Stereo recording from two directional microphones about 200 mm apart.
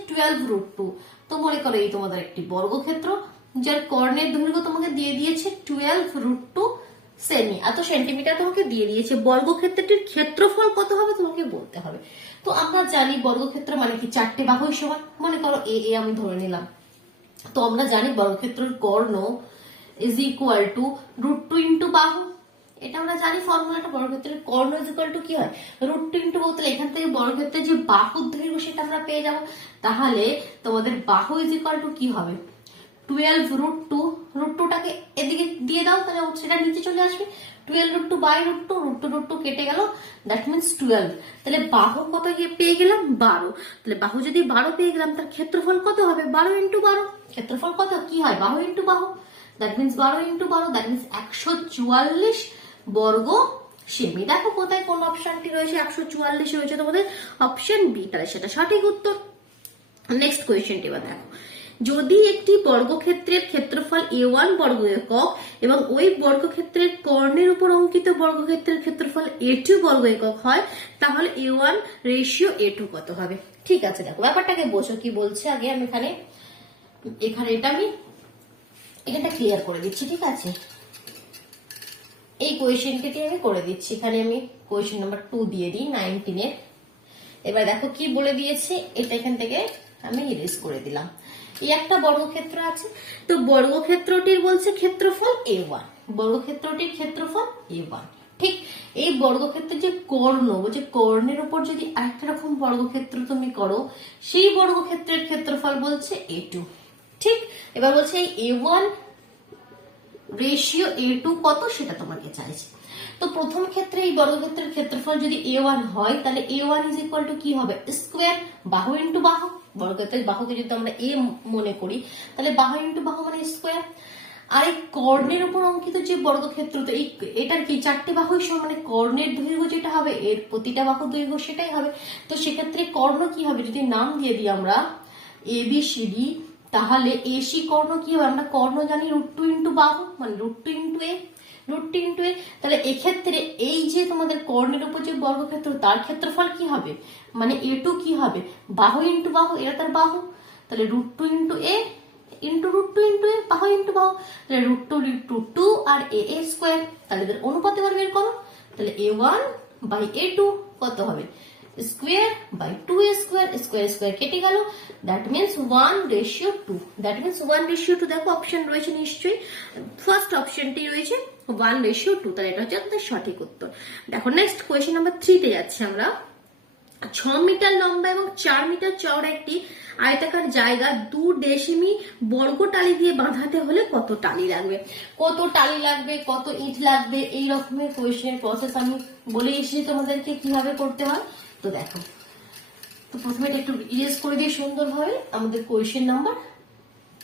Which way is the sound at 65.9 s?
60° right (ahead or behind).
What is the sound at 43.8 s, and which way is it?
A woman's voice, 60° right (ahead or behind).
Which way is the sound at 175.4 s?
60° right (ahead or behind).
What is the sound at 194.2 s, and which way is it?
Speech, 20° right (ahead or behind).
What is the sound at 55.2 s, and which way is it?
A woman's voice, 45° right (ahead or behind).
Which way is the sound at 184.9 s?
40° right (ahead or behind).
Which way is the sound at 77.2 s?
25° right (ahead or behind).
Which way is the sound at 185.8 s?
20° right (ahead or behind).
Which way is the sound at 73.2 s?
40° right (ahead or behind).